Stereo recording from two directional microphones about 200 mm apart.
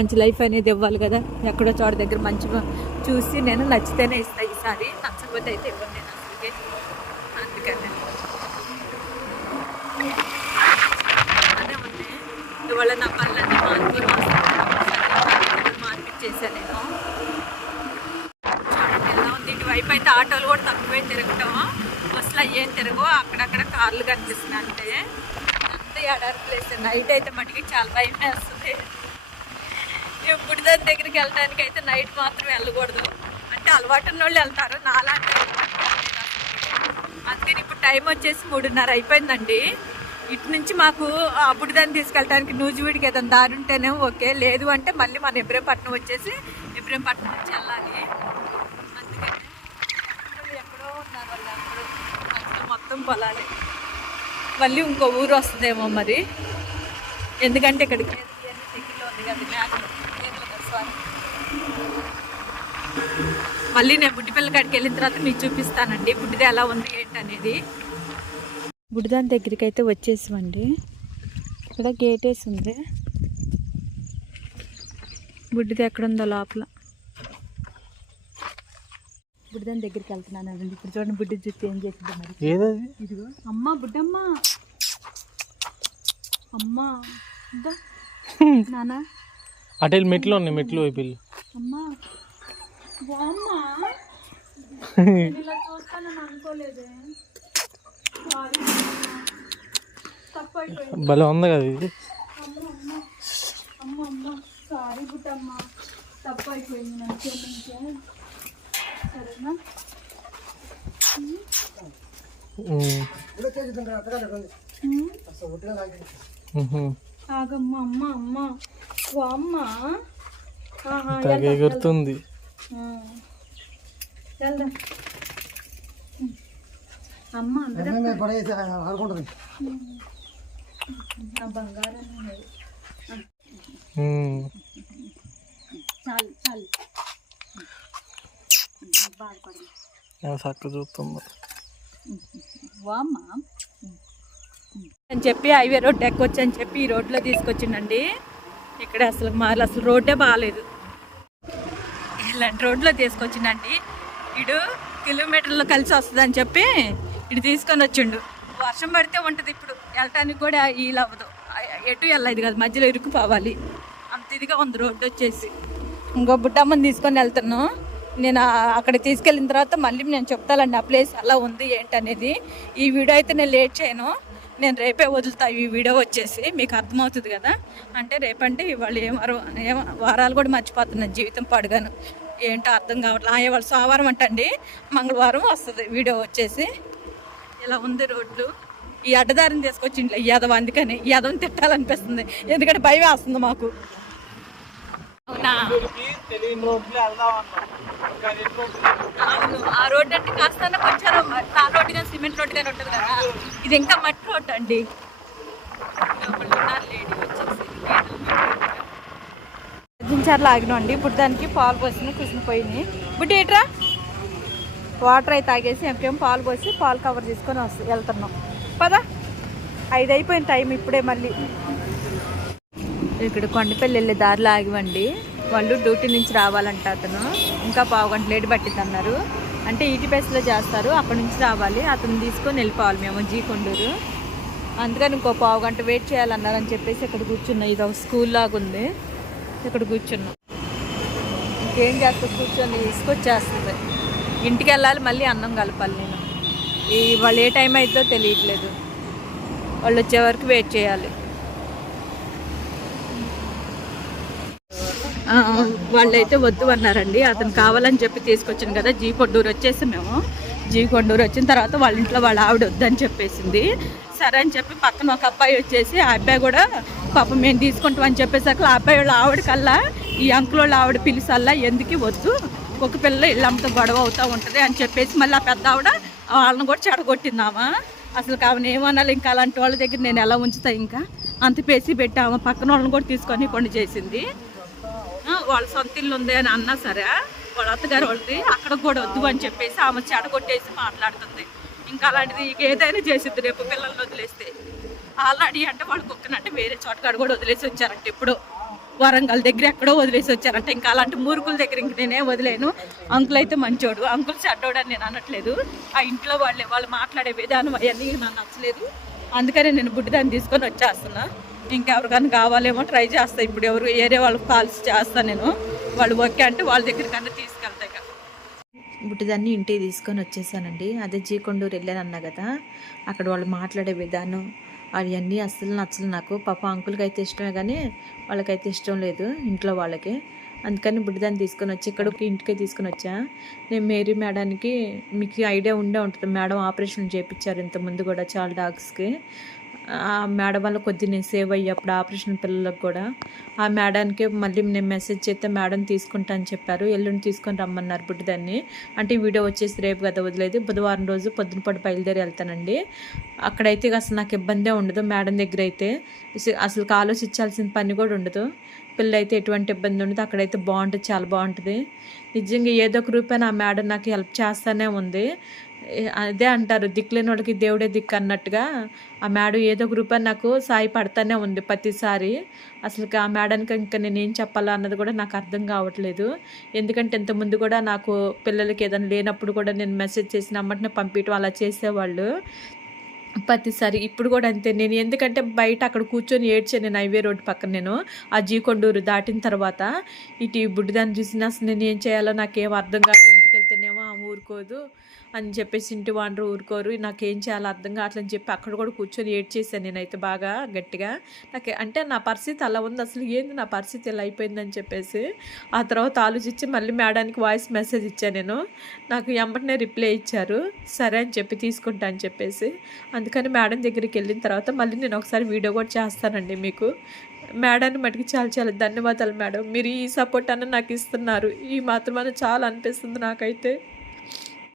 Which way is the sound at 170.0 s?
5° left (ahead or behind).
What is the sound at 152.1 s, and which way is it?
A man's voice, 10° left (ahead or behind).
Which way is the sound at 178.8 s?
45° right (ahead or behind).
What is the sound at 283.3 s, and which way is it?
A man's voice, 10° left (ahead or behind).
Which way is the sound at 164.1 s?
10° left (ahead or behind).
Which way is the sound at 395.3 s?
Centre (ahead or behind).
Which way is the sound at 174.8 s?
35° right (ahead or behind).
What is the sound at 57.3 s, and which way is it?
Speech, centre (ahead or behind).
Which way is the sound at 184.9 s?
45° right (ahead or behind).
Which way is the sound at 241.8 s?
15° left (ahead or behind).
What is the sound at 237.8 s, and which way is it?
Speech, 5° right (ahead or behind).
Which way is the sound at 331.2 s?
Centre (ahead or behind).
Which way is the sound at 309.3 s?
5° left (ahead or behind).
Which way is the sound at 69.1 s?
15° right (ahead or behind).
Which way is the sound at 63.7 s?
Centre (ahead or behind).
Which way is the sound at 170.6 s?
15° right (ahead or behind).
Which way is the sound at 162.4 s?
20° right (ahead or behind).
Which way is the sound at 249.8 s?
5° left (ahead or behind).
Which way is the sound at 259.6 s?
5° left (ahead or behind).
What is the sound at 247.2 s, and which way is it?
Speech, 10° left (ahead or behind).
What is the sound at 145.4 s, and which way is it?
Speech, 5° right (ahead or behind).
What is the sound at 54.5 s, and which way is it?
Speech, centre (ahead or behind).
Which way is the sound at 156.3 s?
55° right (ahead or behind).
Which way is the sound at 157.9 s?
5° left (ahead or behind).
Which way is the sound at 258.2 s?
5° right (ahead or behind).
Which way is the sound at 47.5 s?
10° right (ahead or behind).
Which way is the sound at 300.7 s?
Centre (ahead or behind).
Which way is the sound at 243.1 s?
5° left (ahead or behind).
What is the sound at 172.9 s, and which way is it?
Speech, 20° right (ahead or behind).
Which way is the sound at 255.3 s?
10° left (ahead or behind).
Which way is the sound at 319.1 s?
Centre (ahead or behind).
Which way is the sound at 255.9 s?
25° left (ahead or behind).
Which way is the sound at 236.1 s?
Centre (ahead or behind).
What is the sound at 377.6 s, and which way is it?
A woman's voice, centre (ahead or behind).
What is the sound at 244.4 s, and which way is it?
Speech, centre (ahead or behind).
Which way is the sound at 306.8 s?
5° right (ahead or behind).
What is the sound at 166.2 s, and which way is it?
A woman's voice, 5° right (ahead or behind).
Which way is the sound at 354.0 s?
Centre (ahead or behind).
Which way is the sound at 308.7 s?
35° left (ahead or behind).